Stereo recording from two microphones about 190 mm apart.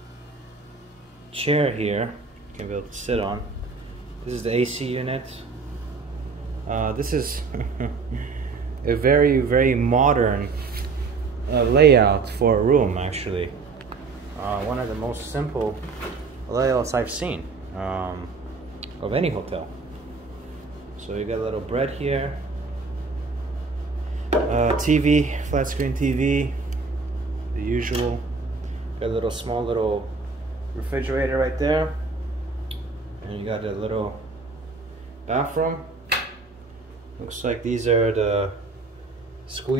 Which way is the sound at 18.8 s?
30° right (ahead or behind).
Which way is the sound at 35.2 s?
40° right (ahead or behind).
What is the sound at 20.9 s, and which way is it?
Speech, 40° right (ahead or behind).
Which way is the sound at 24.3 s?
40° right (ahead or behind).